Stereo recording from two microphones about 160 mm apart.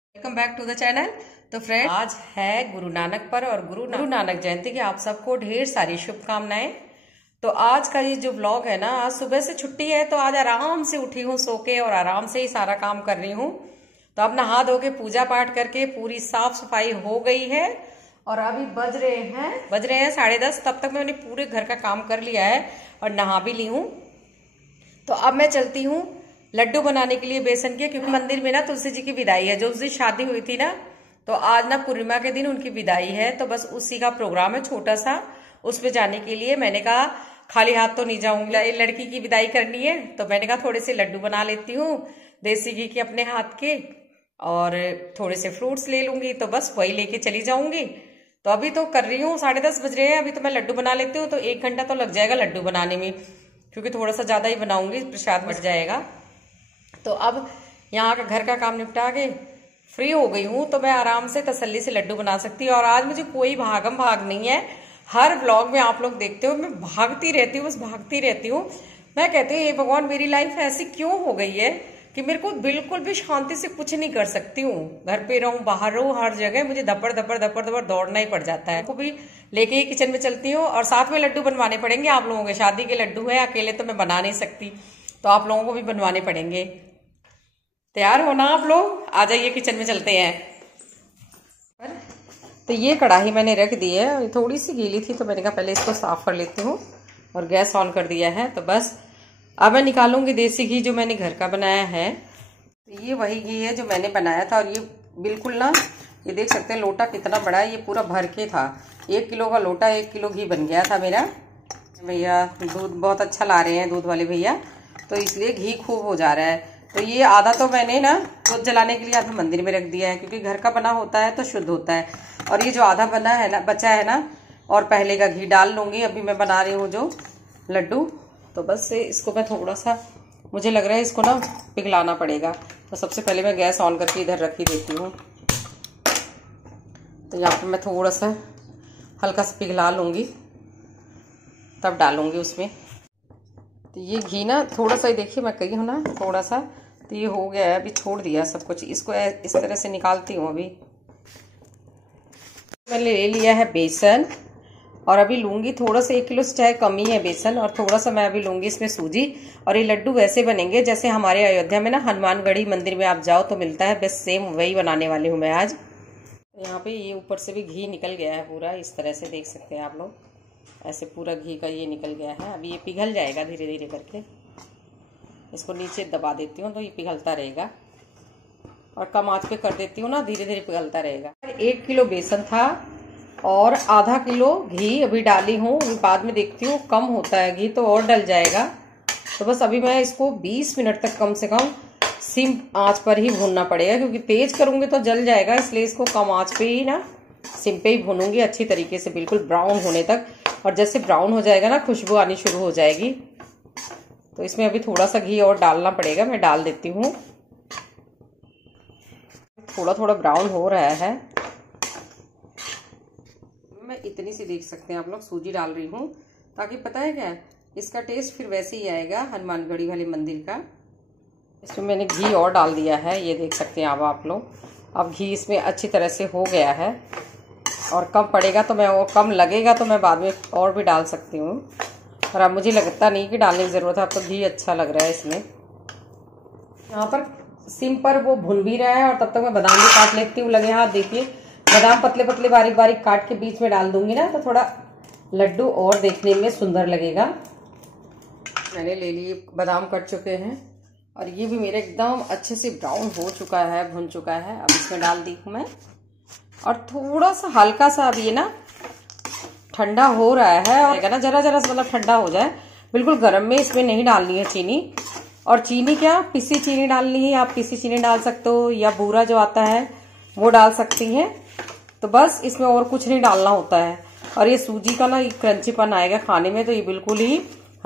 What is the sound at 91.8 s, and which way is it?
Speech, 5° right (ahead or behind).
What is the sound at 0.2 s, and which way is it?
A woman's voice, 5° right (ahead or behind).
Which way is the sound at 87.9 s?
10° right (ahead or behind).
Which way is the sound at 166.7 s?
35° left (ahead or behind).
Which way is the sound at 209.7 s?
Centre (ahead or behind).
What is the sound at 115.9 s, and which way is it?
A woman's voice, 5° right (ahead or behind).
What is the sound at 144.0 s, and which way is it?
A woman's voice, 5° right (ahead or behind).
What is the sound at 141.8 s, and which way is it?
A woman's voice, 10° right (ahead or behind).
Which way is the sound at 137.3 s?
10° right (ahead or behind).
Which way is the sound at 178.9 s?
40° left (ahead or behind).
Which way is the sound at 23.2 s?
15° right (ahead or behind).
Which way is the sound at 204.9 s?
Centre (ahead or behind).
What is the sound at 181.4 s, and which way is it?
A woman's voice, 5° left (ahead or behind).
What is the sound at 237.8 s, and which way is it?
A woman's voice, 10° left (ahead or behind).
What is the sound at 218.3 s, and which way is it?
A woman's voice, 15° right (ahead or behind).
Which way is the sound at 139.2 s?
10° right (ahead or behind).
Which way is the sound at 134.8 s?
5° left (ahead or behind).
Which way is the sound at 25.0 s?
15° right (ahead or behind).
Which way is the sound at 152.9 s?
Centre (ahead or behind).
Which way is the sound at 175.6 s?
45° left (ahead or behind).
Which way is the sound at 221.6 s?
Centre (ahead or behind).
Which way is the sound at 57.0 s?
10° right (ahead or behind).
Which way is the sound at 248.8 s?
20° right (ahead or behind).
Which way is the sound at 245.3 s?
10° right (ahead or behind).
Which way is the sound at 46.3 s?
10° right (ahead or behind).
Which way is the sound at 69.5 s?
15° right (ahead or behind).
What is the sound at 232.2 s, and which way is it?
A woman's voice, 5° right (ahead or behind).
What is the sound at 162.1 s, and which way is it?
A woman's voice, centre (ahead or behind).